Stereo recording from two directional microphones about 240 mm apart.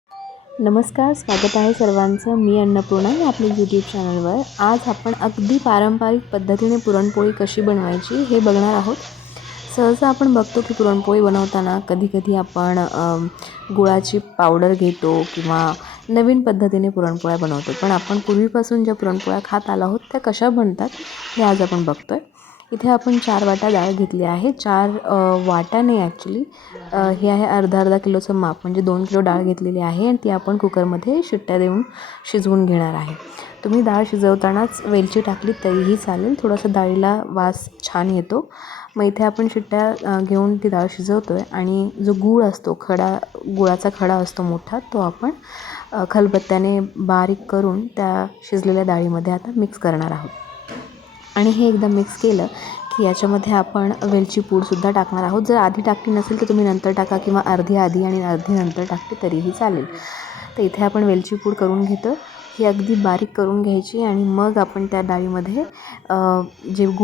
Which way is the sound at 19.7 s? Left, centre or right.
Centre.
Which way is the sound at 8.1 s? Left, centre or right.
Centre.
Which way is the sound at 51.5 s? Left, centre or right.
Centre.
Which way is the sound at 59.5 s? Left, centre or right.
Centre.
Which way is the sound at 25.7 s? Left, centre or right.
Centre.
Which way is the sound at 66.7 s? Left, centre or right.
Centre.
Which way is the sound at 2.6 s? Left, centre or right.
Centre.